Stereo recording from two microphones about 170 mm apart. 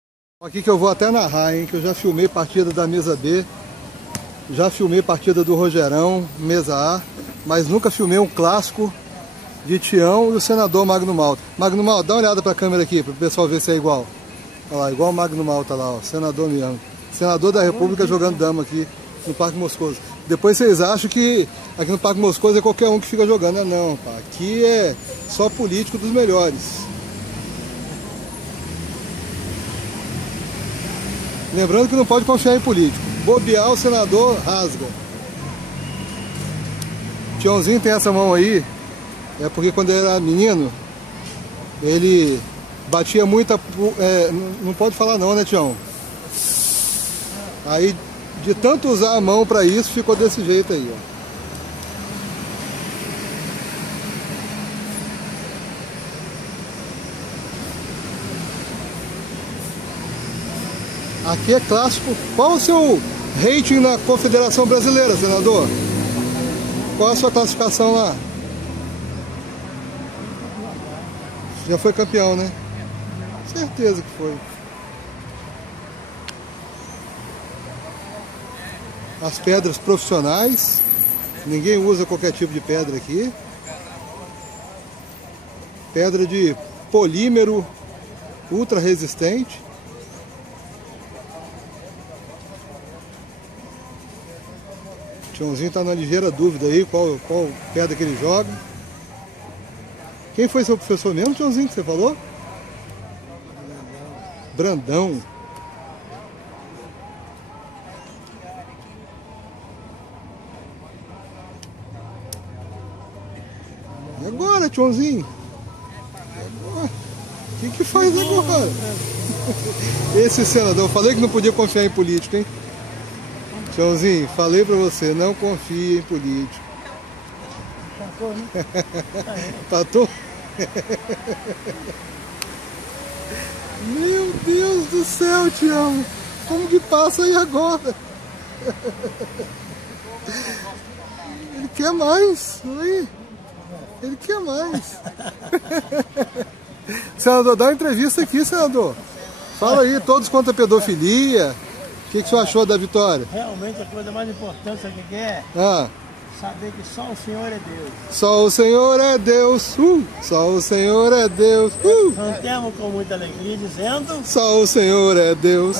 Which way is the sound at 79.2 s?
40° right (ahead or behind).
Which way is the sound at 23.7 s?
40° right (ahead or behind).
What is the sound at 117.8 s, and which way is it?
Speech, 45° right (ahead or behind).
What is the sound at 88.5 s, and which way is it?
Speech, 40° right (ahead or behind).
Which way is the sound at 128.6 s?
40° right (ahead or behind).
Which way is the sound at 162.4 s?
25° left (ahead or behind).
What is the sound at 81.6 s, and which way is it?
Speech, 45° right (ahead or behind).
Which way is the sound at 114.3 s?
40° right (ahead or behind).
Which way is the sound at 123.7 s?
40° right (ahead or behind).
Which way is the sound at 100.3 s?
45° right (ahead or behind).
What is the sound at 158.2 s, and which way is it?
Speech, 30° right (ahead or behind).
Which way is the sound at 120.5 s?
40° right (ahead or behind).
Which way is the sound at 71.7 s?
45° right (ahead or behind).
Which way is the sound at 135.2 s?
15° right (ahead or behind).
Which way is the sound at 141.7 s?
15° right (ahead or behind).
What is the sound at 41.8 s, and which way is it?
Speech, 30° right (ahead or behind).